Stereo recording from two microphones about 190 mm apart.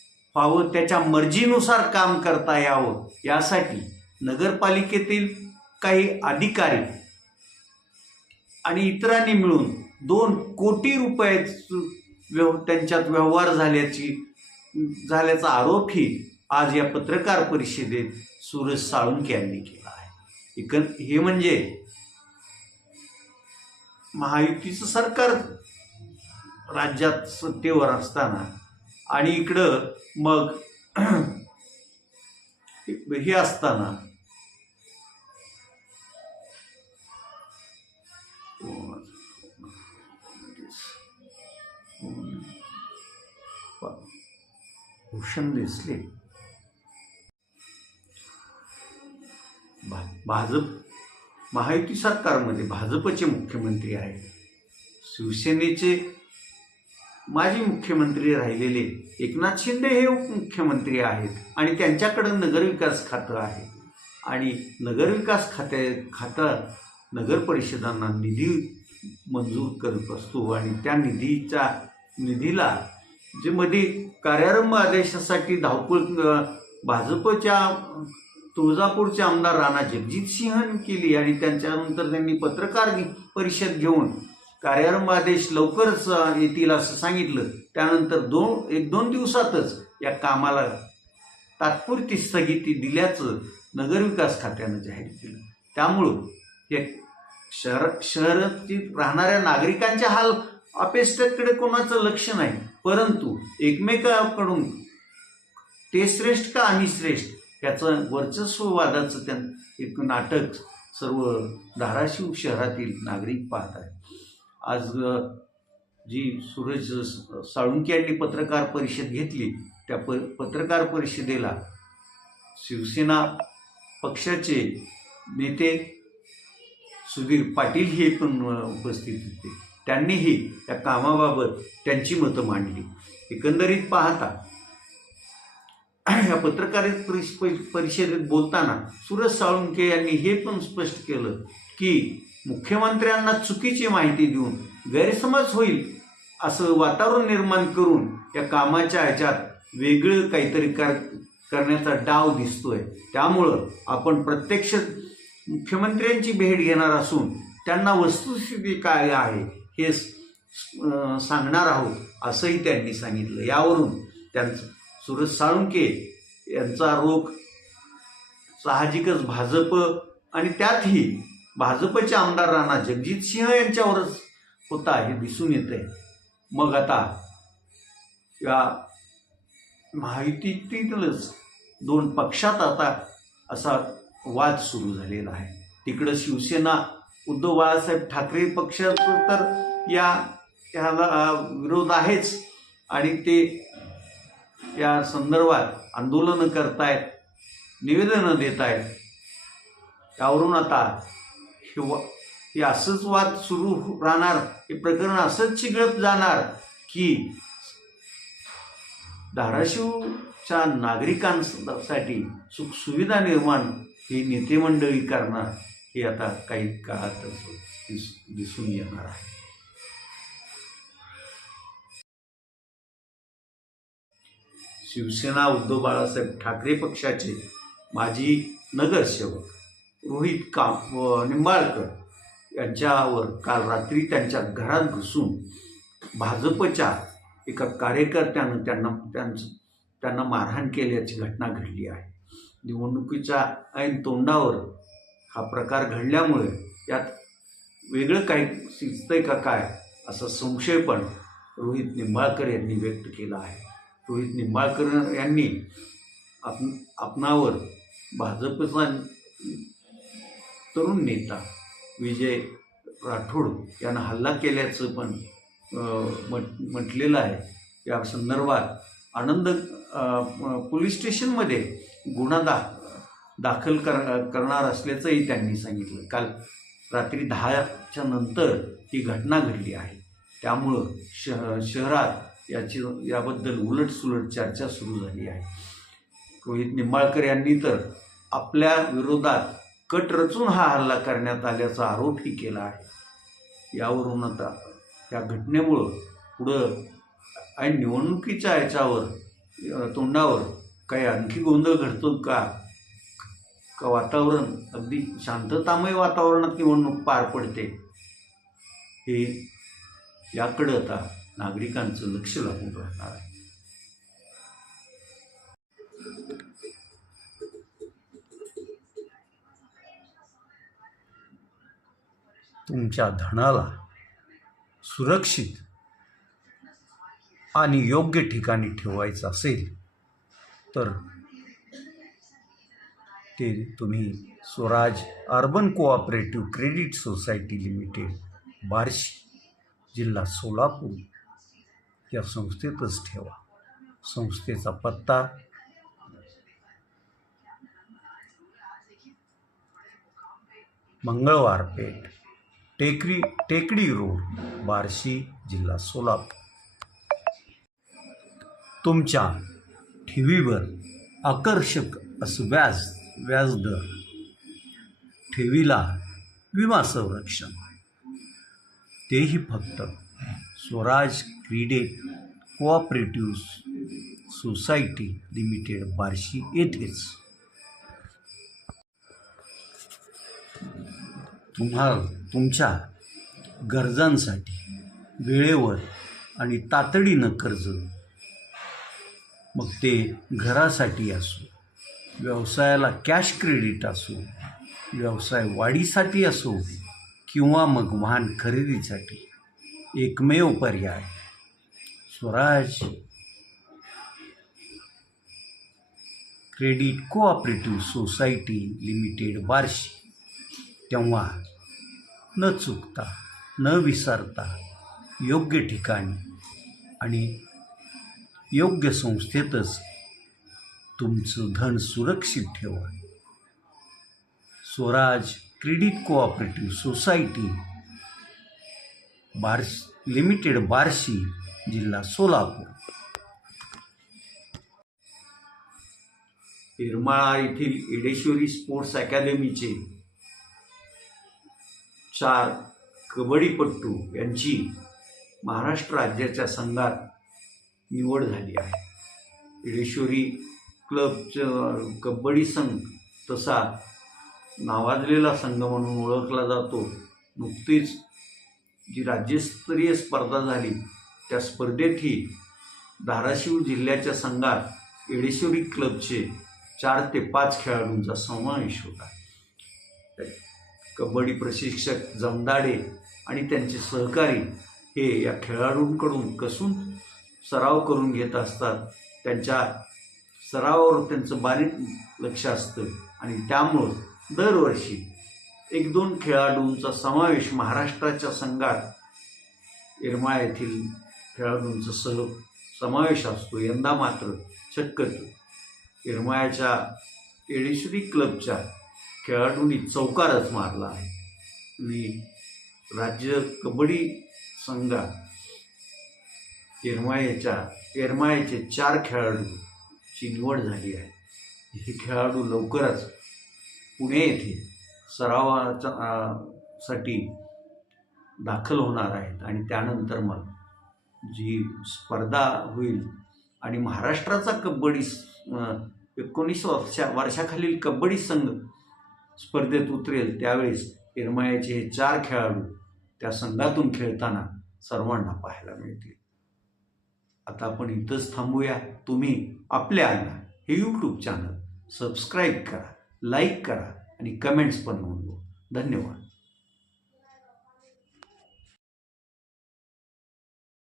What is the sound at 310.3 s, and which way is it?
Speech, 5° left (ahead or behind).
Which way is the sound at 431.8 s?
10° left (ahead or behind).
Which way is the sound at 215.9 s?
5° left (ahead or behind).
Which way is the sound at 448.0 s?
5° left (ahead or behind).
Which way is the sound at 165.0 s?
10° left (ahead or behind).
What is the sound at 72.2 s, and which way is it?
A man's voice, 10° left (ahead or behind).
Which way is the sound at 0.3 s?
Centre (ahead or behind).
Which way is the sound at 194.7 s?
5° left (ahead or behind).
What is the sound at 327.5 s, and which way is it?
A man's voice, 10° left (ahead or behind).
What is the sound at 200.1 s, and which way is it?
Speech, 5° left (ahead or behind).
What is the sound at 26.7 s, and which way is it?
A man's voice, centre (ahead or behind).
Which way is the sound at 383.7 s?
5° left (ahead or behind).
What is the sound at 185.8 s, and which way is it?
A man's voice, 5° left (ahead or behind).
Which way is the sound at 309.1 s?
5° left (ahead or behind).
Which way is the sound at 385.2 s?
10° left (ahead or behind).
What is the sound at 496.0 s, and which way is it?
A man's voice, 5° left (ahead or behind).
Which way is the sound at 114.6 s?
5° left (ahead or behind).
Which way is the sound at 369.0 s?
5° left (ahead or behind).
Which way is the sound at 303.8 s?
5° left (ahead or behind).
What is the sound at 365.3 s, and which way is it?
A man's voice, 5° left (ahead or behind).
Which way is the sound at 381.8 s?
10° left (ahead or behind).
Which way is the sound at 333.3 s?
10° left (ahead or behind).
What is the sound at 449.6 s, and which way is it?
A man's voice, 5° left (ahead or behind).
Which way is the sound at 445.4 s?
5° left (ahead or behind).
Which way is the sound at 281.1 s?
5° left (ahead or behind).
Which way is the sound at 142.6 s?
5° left (ahead or behind).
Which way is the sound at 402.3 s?
10° left (ahead or behind).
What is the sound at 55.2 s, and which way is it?
Speech, 5° left (ahead or behind).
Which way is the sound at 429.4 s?
10° left (ahead or behind).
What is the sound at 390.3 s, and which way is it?
Speech, 10° left (ahead or behind).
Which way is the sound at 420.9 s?
10° left (ahead or behind).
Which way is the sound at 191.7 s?
5° left (ahead or behind).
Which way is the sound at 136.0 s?
5° left (ahead or behind).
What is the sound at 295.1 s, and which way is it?
Speech, 5° left (ahead or behind).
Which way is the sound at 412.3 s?
10° left (ahead or behind).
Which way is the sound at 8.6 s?
Centre (ahead or behind).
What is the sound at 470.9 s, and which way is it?
Speech, 5° left (ahead or behind).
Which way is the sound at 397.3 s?
10° left (ahead or behind).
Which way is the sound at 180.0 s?
5° left (ahead or behind).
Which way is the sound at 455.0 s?
5° left (ahead or behind).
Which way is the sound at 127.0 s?
5° left (ahead or behind).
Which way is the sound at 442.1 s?
5° left (ahead or behind).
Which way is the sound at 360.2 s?
5° left (ahead or behind).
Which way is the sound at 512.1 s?
5° left (ahead or behind).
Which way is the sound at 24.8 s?
Centre (ahead or behind).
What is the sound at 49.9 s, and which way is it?
A man's voice, 5° left (ahead or behind).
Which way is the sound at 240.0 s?
5° left (ahead or behind).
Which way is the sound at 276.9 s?
5° left (ahead or behind).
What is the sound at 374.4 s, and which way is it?
A man's voice, 5° left (ahead or behind).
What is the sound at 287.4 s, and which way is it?
Speech, 5° left (ahead or behind).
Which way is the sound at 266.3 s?
5° left (ahead or behind).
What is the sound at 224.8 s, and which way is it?
Speech, 5° left (ahead or behind).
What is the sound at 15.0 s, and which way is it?
A man's voice, centre (ahead or behind).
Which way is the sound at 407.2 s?
10° left (ahead or behind).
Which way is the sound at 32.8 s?
Centre (ahead or behind).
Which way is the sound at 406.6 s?
10° left (ahead or behind).